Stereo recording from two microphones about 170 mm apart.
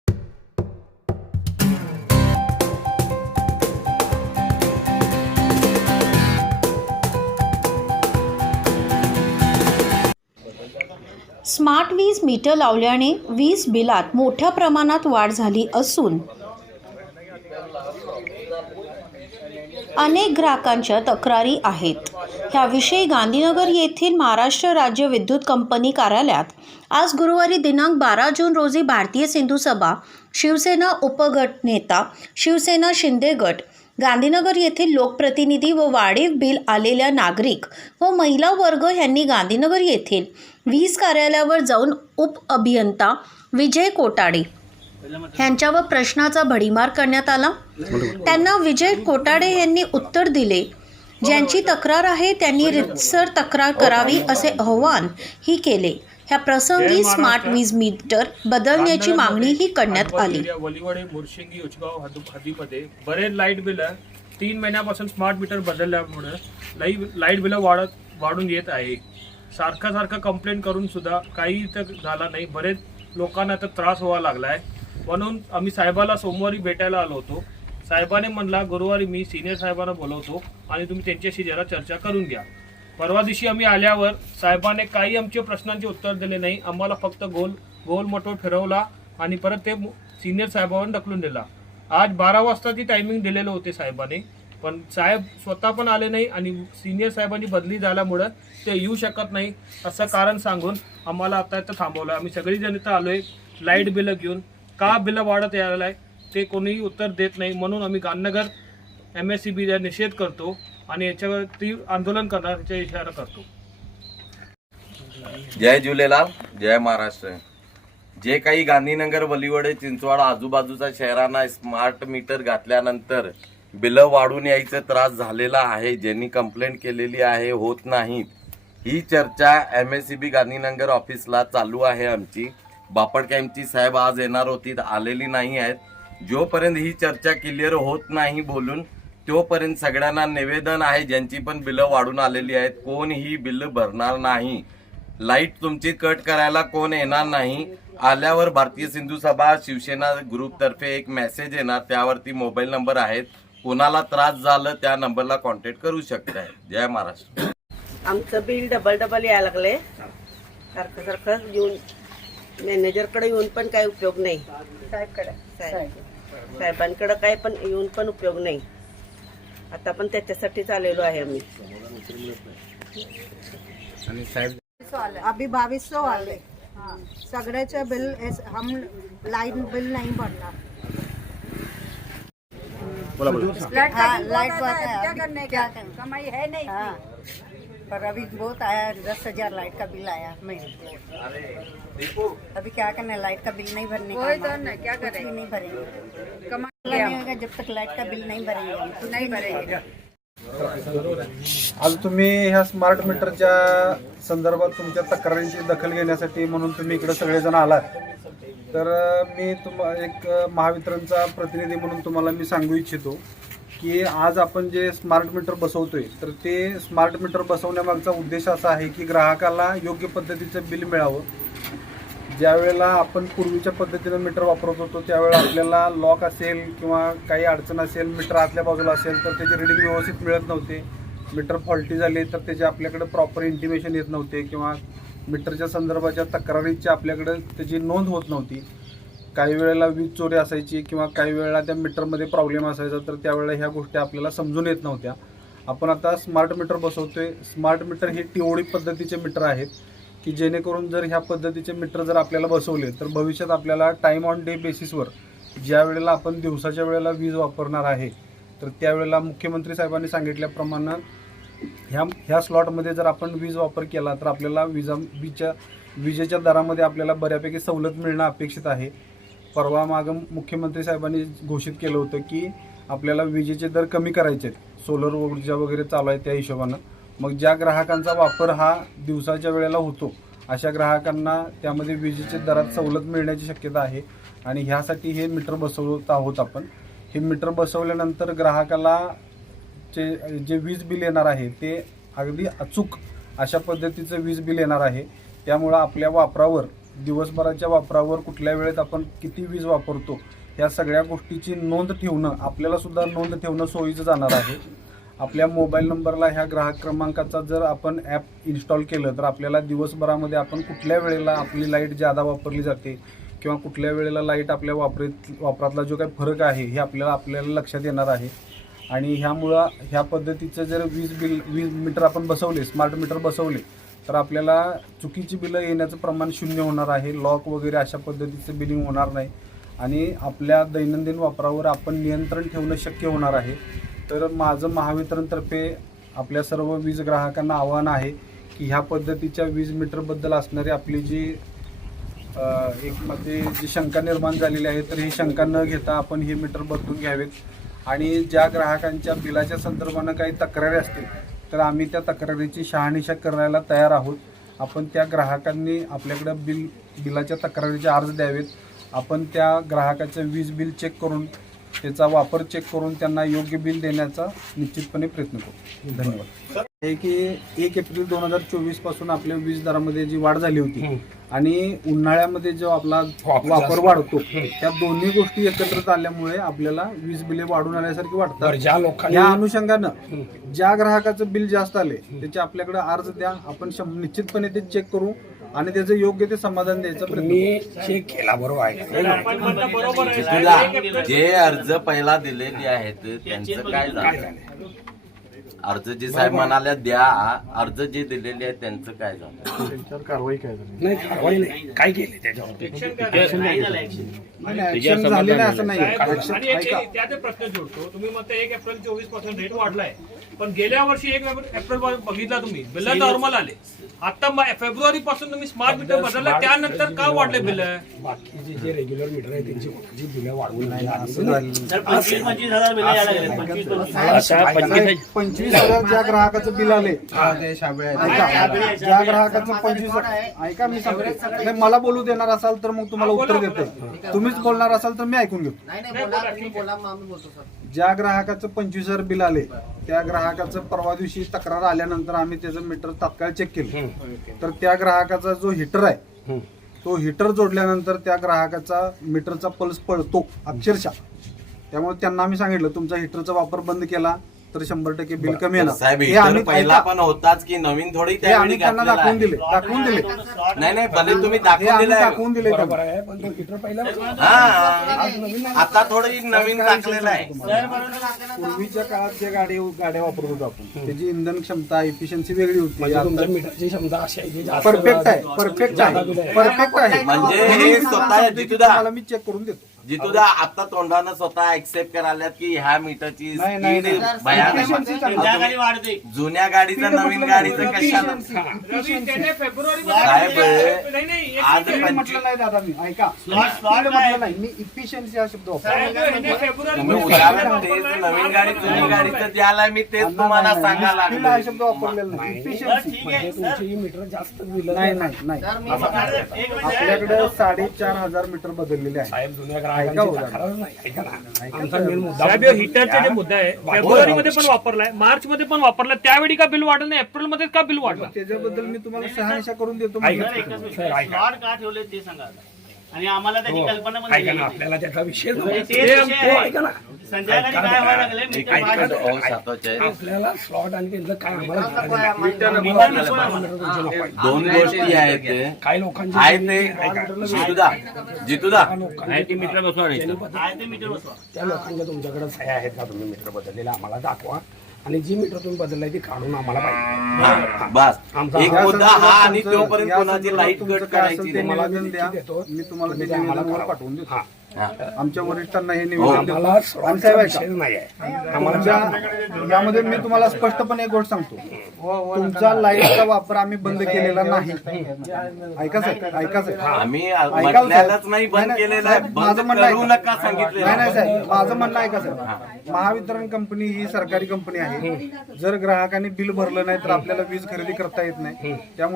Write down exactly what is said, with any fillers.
Smart वीज metre लावल्याने वीज बिलात मोठ्या प्रमाणात वाढ झाली असून अनेक ग्राहकांच्या तक्रारी आहेत। ह्याविषयी गांधीनगर येथील महाराष्ट्र राज्य विद्युत कंपनी कार्यालयात आज गुरुवारी दिनांक बारा जून रोजी भारतीय सिंधू सभा, शिवसेना उपगट नेता, शिवसेना शिंदे गट, गांधीनगर येथील लोकप्रतिनिधी व वाढीव बिल आलेल्या नागरिक व महिला वर्ग यांनी गांधीनगर येथील वीज कार्यालयावर जाऊन उप अभियंता विजय कोटाडे यांच्यावर प्रश्नाचा भडीमार करण्यात आला। त्यांना विजय कोटाडे यांनी उत्तर दिले, ज्यांची तक्रार आहे त्यांनी रितसर तक्रार करावी असे आवाहन ही केले। ह्या प्रसंगी स्मार्ट वीज मीटर बदलण्याची मागणीही करण्यात आली। वलीवाडे मोरशिंगी उचगाव हद्दीमध्ये बरेच लाईट बिल तीन महिन्यापासून स्मार्ट मीटर बदलल्यामुळे लाईट बिल वाढत वाढून येत आहे। सारखा सारखा कंप्लेंट करून सुद्धा काही तर झाला नाही। बरेच लोकांना तर त्रास व्हावा लागलाय। म्हणून आम्ही साहेबाला सोमवारी भेटायला आलो होतो। साहेबाने म्हणला गुरुवारी मी सिनियर साहेबांना बोलवतो आणि तुम्ही त्यांच्याशी जरा चर्चा करून घ्या। परवा दिवशी आम्ही आल्यावर साहेबाने काही आमच्या प्रश्नांचे उत्तर दिले नाही। आम्हाला फक्त गोल गोल मोठो फिरवला आणि परत ते सिनियर साहेबांना ढकलून दिला। आज बारा वाजताची टायमिंग दिलेलं होते साहेबाने, पण साहेब स्वतः पण आले नाही आणि सिनियर साहेबांनी बदली झाल्यामुळे ते येऊ शकत नाही असं कारण सांगून आम्हाला आता इथं थांबवलं। आम्ही सगळीजण इथं आलोय लाईट बिल घेऊन। का बिल वाढत यायला आहे ते कोणीही उत्तर देत नाही, म्हणून आम्ही गांधीनगर एम एस सी बीचा निषेध करतो आणि याच्यावर तीव्र आंदोलन करण्याचा इशारा करतो। जय झूलेलाल, जय महाराष्ट्र। जे काही गांधीनगर, वलीवडे, चिंचवाडा आजूबाजूच्या शहरांना स्मार्ट मीटर घातल्यानंतर बिल वाढून यायचा त्रास झालेला आहे, ज्यांनी कंप्लेंट केलेली आहे होत नाहीत, ही चर्चा M S C B Gandhinagar ऑफिसला चालू आहे आमची। बापट कॅम्पची साहेब आज येणार होती, आलेली नाही आहेत। जोपर्यंत ही चर्चा क्लिअर होत नाही बोलून तोपर्यंत सगळ्यांना निवेदन आहे, ज्यांची पण बिलं वाढून आलेली आहेत कोणही बिल भरणार नाही। लाईट तुमची कट करायला कोण येणार नाही। आल्यावर भारतीय सिंधू सभा शिवसेना ग्रुपतर्फे एक मेसेज येणार, त्यावरती मोबाईल नंबर आहेत, कोणाला त्रास झालं त्या नंबरला कॉन्टॅक्ट करू शकताय। जय महाराष्ट्र। आमचं बिल डबल डबल यायला लागले, सारखं सारखं येऊन मॅनेजरकडे येऊन पण काही उपयोग नाही, साहेबकडे साहेबांकडे काय पण येऊन पण उपयोग नाही। आता पण त्याच्यासाठीच आलेलो आहे आम्ही। आणि साहेब अभी बावीस सौ आले, सगळ्याचे बिल हम लाईट बिल नहीं भरना। बोला बोला लाइट क्या करने क्या कमाई है नहीं, पर अभी बहुत आया, दस हजार लाइट का बिल आया महीने। अभी क्या करना, लाइट का बिल नहीं भरने का तो क्या करें, नहीं भरेंगे, कमाई नहीं होगा जब तक लाइट का बिल नहीं भरेंगे, नहीं भरेंगे। आज तुम्ही ह्या स्मार्ट मीटरच्या संदर्भात तुमच्या तक्रारींची दखल घेण्यासाठी म्हणून तुम्ही इकडे सगळेजण आलात, तर मी तुम्हा एक महावितरणचा प्रतिनिधी म्हणून तुम्हाला मी सांगू इच्छितो की आज आपण जे स्मार्ट मीटर बसवतोय तर ते स्मार्ट मीटर बसवण्यामागचा उद्देश असा आहे की ग्राहकाला योग्य पद्धतीचं बिल मिळावं। ज्यावेळेला आपण पूर्वीच्या पद्धतीनं मीटर वापरत होतो त्यावेळेला आपल्याला लॉक असेल किंवा काही अडचण असेल, मीटर आतल्या बाजूला असेल तर त्याची रिडिंग व्यवस्थित मिळत नव्हते, मीटर फॉल्टी झाले तर त्याचे आपल्याकडे प्रॉपर इंटिमेशन येत नव्हते किंवा मीटरच्या संदर्भाच्या तक्रारीची आपल्याकडे त्याची नोंद होत नव्हती। काही वेळेला वीज चोरी असायची किंवा काही वेळेला त्या मीटरमध्ये प्रॉब्लेम असायचा, तर त्यावेळेला ह्या गोष्टी आपल्याला समजून येत नव्हत्या। आपण आता स्मार्ट मीटर बसवतोय। स्मार्ट मीटर हे टीओडी पद्धतीचे मीटर आहेत की जेणेकरून जर ह्या पद्धतीचे मीटर जर आपल्याला बसवले तर भविष्यात आपल्याला टाईम ऑन डे बेसिसवर ज्या वेळेला आपण दिवसाच्या वेळेला वीज वापरणार आहे तर त्यावेळेला मुख्यमंत्री साहेबांनी सांगितल्याप्रमाणे ह्या ह्या स्लॉटमध्ये जर आपण वीज वापर केला तर आपल्याला विजा वीजच्या विजेच्या दरामध्ये आपल्याला बऱ्यापैकी सवलत मिळणं अपेक्षित आहे। परवा मागं मुख्यमंत्री साहेबांनी घोषित केलं होतं की आपल्याला विजेचे दर कमी करायचे आहेत, सोलर ऊर्जा वगैरे चालू आहे त्या हिशोबानं। मग ज्या ग्राहकांचा वापर हा दिवसाच्या वेळेला होतो अशा ग्राहकांना त्यामध्ये विजेच्या दरात सवलत मिळण्याची शक्यता आहे आणि ह्यासाठी हे मीटर बसवत आहोत आपण। हे मीटर बसवल्यानंतर ग्राहकाला चे जे वीज बिल येणार आहे ते अगदी अचूक अशा पद्धतीचं वीज बिल येणार आहे। त्यामुळं आपल्या वापरावर, दिवसभराच्या वापरावर कुठल्या वेळेत आपण किती वीज वापरतो या सगळ्या गोष्टीची नोंद ठेवणं, आपल्याला सुद्धा नोंद ठेवणं सोयीचं जाणार आहे। आपल्या मोबाईल नंबरला ह्या ग्राहक क्रमांकाचा जर आपण ॲप इन्स्टॉल केलं तर आपल्याला दिवसभरामध्ये आपण कुठल्या वेळेला आपली लाईट जादा वापरली जाते किंवा कुठल्या वेळेला लाईट आपल्या वापरीत वापरातला जो काही फरक आहे हे आपल्याला आपल्याला लक्षात येणार आहे। आणि ह्यामुळं ह्या पद्धतीचं जर वीज बिल वीज मीटर आपण बसवले, स्मार्ट मीटर बसवले तर आपल्याला चुकीची बिलं येण्याचं प्रमाण शून्य होणार आहे। लॉक वगैरे अशा पद्धतीचं बिलिंग होणार नाही आणि आपल्या दैनंदिन वापरावर आपण नियंत्रण ठेवणं शक्य होणार आहे। तर माझं महावितरणतर्फे आपल्या सर्व वीज ग्राहकांना आव्हान आहे की ह्या पद्धतीच्या वीज मीटरबद्दल असणारी आपली जी एक मध्ये जी शंका निर्माण झालेली आहे तर ही शंका न घेता आपण हे मीटर बदलून घ्यावेत। आणि ज्या ग्राहकांच्या बिलाच्या संदर्भानं काही तक्रारी असतील तर आम्ही त्या तक्रारीची शहानिशा करायला तयार आहोत। आपण त्या ग्राहकांनी आपल्याकडे बिल बिलाच्या तक्रारीचे अर्ज द्यावेत। आपण त्या ग्राहकाचं वीज बिल चेक करून त्याचा वापर चेक करून त्यांना योग्य बिल देण्याचा निश्चितपणे प्रयत्न करू। धन्यवाद। हे की एक एप्रिल दोन हजार चोवीस पासून आपल्या वीज दरामध्ये जी वाढ झाली होती आणि उन्हाळ्यामध्ये जो आपला वापर वाढतो त्या दोन्ही गोष्टी एकत्रित आल्यामुळे आपल्याला वीज बिले वाढून आल्यासारखी वाटतात। या अनुषंगानं ज्या ग्राहकाचं बिल जास्त आले त्याचे आपल्याकडे अर्ज द्या, आपण निश्चितपणे ते चेक करू आणि त्याचं योग्य ते समाधान द्यायचं प्रयत्न चेक केला। बरोबर आहे, जे अर्ज पहिला दिलेले आहेत त्यांचं काय झालं? अर्ज जे साहेब म्हणाले द्या, अर्ज जे दिलेले आहेत त्यांचं काय झालं? त्यांच्यावर कारवाई काय झाली? नाही, कारवाई नाही, काय केले त्याच्यावर? ऍक्शन झाली नाही असं नाही। त्याचे प्रश्न जोडतो तुम्ही मग एक एप्रिल चोवीस पासून रेट वाढलाय, पण गेल्या वर्षी एक एप्रिल बघितला तुम्ही बिल नॉर्मल आले, आता फेब्रुवारी पासून तुम्ही स्मार्ट मीटर बदलला, त्यानंतर का वाढले बिल? बाकीचे जे रेग्युलर मीटर आहे त्यांची जी बिल वाढवून नाही असं पंचवीस हजार बिल पंचवीस हजार ज्या ग्राहकाचं बिल आले, ज्या ग्राहकाचं पंचवीस ऐका मी सांगतो, मला बोलू देणार असाल तर मग तुम्हाला उत्तर देतो, तुम्हीच बोलणार असाल तर मी ऐकून घेतो। ज्या ग्राहकाचं पंचवीस हजार बिल आले त्या ग्राहकाचं परवा दिवशी तक्रार आल्यानंतर आम्ही त्याचं मीटर तात्काळ चेक केलं तर त्या ग्राहकाचा जो हीटर आहे तो हीटर जोडल्यानंतर त्या ग्राहकाचा मीटरचा पल्स पळतो अक्षरशः। त्यामुळे त्यांना आम्ही सांगितलं तुमचा हीटरचा वापर बंद केला तर शंभर टक्के बिल कमी येणार। हे आम्ही पहिला पण होताच की नवीन थोडी त्यावेळी त्यांना दाखवून दिले दाखवून दिले नाही नाही भले तुम्ही दाखवून दिले दाखवून दिले आता थोडी नवीन टाकलेलं आहे। पूर्वीच्या काळात जे गाडी गाड्या वापरत होतो आपण त्याची इंधन क्षमता इफिशियन्सी वेगळी होती, मीटरची क्षमता अशी परफेक्ट आहे परफेक्ट आहे परफेक्ट आहे म्हणजे स्वतः मला मी चेक करून देतो। जितूदा आता तोंडानं स्वतः एक्सेप्ट करायला की ह्या मीटरची जुन्या गाडीचं नवीन गाडीचं कशाला आज म्हटलं नाही दादा मी ऐका म्हटलं नाही मी इफिशियन्सी हा शब्द नवीन गाडी जुनी गाडीचं द्यायला मी तेच तुम्हाला सांगायला हा शब्द वापरलेला नाही। इफिशियन्सी मीटर जास्त नाही नाही नाही आपल्याकडे साडेचार हजार मीटर बदललेले आहे। हिटरचा जे मुद्दा आहे फेब्रुवारी मध्ये पण वापरलाय, मार्च मध्ये पण वापरलाय, त्यावेळी का बिल वाढलं नाही, एप्रिल मध्ये का बिल वाढलं? त्याच्याबद्दल मी तुम्हाला शहानिशा करून देतो। स्लॉट का ठेवले ते सांगा आणि आम्हाला त्याची कल्पना पण नाही, आपल्याला त्याचा विषय संध्याकाळी काय व्हायला लागले आपल्याला स्लॉट आणि त्यांचं काय दोन गोष्टी आहेत काही लोकांची जितूदा जितूदा मीटर बसवा त्या लोकांच्या तुमच्याकडे सह्या आहेत का? तुम्ही मीटर बदललेला आम्हाला दाखवा आणि जी मीटर तुम्ही बदललाय ती काढून आम्हाला पाहिजे बस। एक मुद्दा हा आणि तोपर्यंत कोणाची लाईट कट करायची मला देतो मी तुम्हाला त्याची आम्हाला पाठवून देतो। आमच्या वरिष्ठांना हे निवेदन यामध्ये मी तुम्हाला स्पष्टपणे एक गोष्ट सांगतो, तुमचा लाईटचा वापर आम्ही बंद केलेला नाही। ऐका साहेब ऐका साहेब आम्ही नाही बंद केलेला आहे, माझं म्हणणं नका सांगितलं नाही नाही साहेब माझं म्हणणं ऐका साहेब, महावितरण कंपनी ही सरकारी कंपनी आहे, जर ग्राहकांनी बिल भरलं नाही तर आपल्याला वीज खरेदी करता येत नाही। त्यामुळे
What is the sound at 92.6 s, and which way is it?
A man's voice, 30° left (ahead or behind).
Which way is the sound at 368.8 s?
10° left (ahead or behind).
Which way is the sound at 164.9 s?
5° right (ahead or behind).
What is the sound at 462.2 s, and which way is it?
Speech, 15° left (ahead or behind).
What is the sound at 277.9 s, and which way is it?
Speech, 10° left (ahead or behind).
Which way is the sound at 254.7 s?
5° left (ahead or behind).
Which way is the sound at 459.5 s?
10° left (ahead or behind).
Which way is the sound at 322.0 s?
10° left (ahead or behind).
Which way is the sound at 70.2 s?
Centre (ahead or behind).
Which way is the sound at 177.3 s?
Centre (ahead or behind).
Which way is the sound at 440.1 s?
5° left (ahead or behind).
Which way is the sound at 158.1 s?
15° left (ahead or behind).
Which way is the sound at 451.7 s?
Centre (ahead or behind).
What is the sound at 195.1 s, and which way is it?
A man's voice, 10° left (ahead or behind).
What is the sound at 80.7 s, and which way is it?
Speech, 35° left (ahead or behind).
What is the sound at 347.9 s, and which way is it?
Speech, centre (ahead or behind).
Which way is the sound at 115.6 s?
5° right (ahead or behind).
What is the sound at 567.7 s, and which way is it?
Speech, 35° right (ahead or behind).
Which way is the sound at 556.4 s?
25° left (ahead or behind).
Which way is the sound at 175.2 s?
Centre (ahead or behind).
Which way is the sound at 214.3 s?
5° left (ahead or behind).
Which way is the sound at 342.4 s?
5° left (ahead or behind).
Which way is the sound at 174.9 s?
10° right (ahead or behind).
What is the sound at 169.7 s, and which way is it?
Speech, 10° left (ahead or behind).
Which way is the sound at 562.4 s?
5° right (ahead or behind).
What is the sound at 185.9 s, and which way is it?
A woman's voice, 10° right (ahead or behind).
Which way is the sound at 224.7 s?
10° left (ahead or behind).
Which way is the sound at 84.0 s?
45° left (ahead or behind).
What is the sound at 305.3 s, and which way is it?
A man's voice, 10° left (ahead or behind).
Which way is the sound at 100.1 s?
15° left (ahead or behind).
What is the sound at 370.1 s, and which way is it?
A man's voice, 10° left (ahead or behind).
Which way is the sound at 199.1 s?
5° right (ahead or behind).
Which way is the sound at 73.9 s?
Centre (ahead or behind).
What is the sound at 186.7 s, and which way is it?
Speech, 5° left (ahead or behind).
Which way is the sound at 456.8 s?
35° right (ahead or behind).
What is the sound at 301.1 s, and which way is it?
A man's voice, 10° left (ahead or behind).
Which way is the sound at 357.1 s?
Centre (ahead or behind).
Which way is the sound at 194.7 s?
10° right (ahead or behind).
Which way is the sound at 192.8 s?
10° left (ahead or behind).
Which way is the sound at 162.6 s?
20° left (ahead or behind).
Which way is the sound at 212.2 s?
Centre (ahead or behind).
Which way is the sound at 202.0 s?
5° left (ahead or behind).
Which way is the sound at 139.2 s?
10° right (ahead or behind).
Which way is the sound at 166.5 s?
10° left (ahead or behind).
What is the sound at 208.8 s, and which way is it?
Speech, 5° left (ahead or behind).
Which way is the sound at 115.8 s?
Centre (ahead or behind).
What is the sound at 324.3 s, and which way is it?
Speech, 10° left (ahead or behind).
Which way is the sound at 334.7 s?
10° left (ahead or behind).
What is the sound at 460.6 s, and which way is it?
A man's voice, 25° right (ahead or behind).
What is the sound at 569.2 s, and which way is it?
A man's voice, centre (ahead or behind).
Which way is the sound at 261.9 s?
10° left (ahead or behind).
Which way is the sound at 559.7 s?
Centre (ahead or behind).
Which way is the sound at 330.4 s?
10° left (ahead or behind).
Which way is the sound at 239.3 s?
5° left (ahead or behind).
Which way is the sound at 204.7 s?
15° left (ahead or behind).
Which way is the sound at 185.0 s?
15° right (ahead or behind).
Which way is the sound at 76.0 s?
25° left (ahead or behind).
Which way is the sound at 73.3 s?
15° left (ahead or behind).